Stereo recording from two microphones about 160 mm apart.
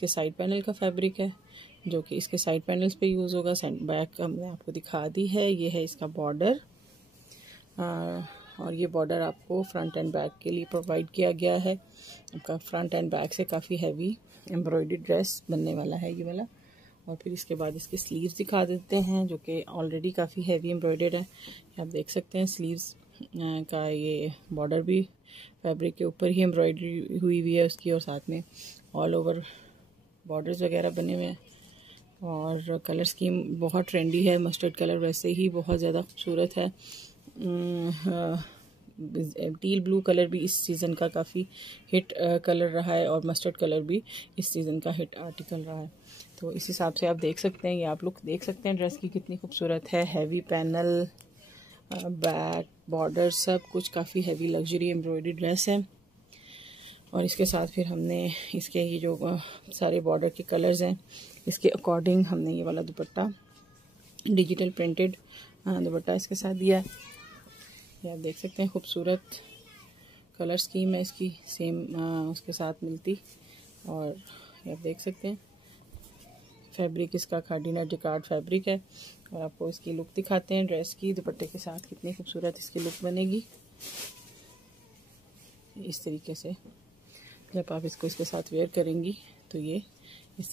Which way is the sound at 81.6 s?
10° right (ahead or behind).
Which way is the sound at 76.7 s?
35° right (ahead or behind).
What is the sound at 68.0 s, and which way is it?
Speech, 30° right (ahead or behind).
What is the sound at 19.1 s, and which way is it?
Speech, 10° right (ahead or behind).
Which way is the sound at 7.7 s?
20° right (ahead or behind).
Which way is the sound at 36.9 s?
20° right (ahead or behind).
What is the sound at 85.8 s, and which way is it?
Speech, 25° right (ahead or behind).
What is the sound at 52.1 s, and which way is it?
Speech, 25° right (ahead or behind).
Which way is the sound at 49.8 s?
5° right (ahead or behind).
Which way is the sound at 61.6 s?
5° right (ahead or behind).